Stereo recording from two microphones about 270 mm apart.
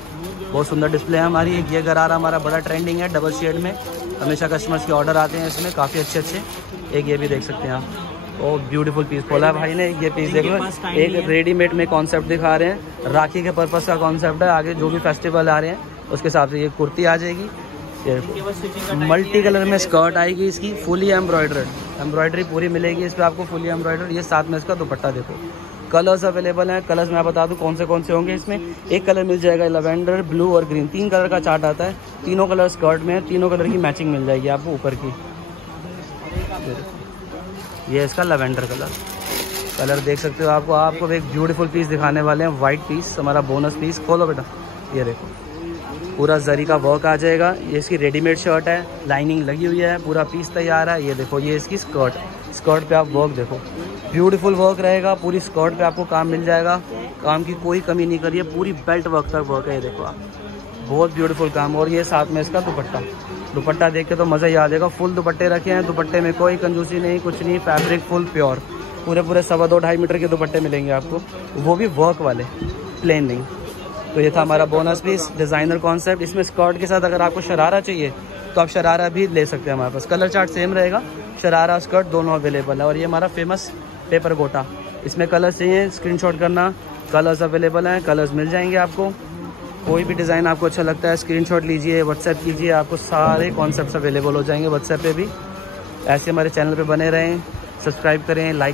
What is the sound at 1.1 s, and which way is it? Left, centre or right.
Speech, centre.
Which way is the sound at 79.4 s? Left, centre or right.
Centre.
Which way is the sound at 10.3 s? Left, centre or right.
Centre.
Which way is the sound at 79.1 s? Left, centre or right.
Right.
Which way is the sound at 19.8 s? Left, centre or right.
Centre.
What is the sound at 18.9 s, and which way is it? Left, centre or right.
Speech, centre.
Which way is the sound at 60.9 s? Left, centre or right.
Centre.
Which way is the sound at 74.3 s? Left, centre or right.
Centre.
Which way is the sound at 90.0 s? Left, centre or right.
Centre.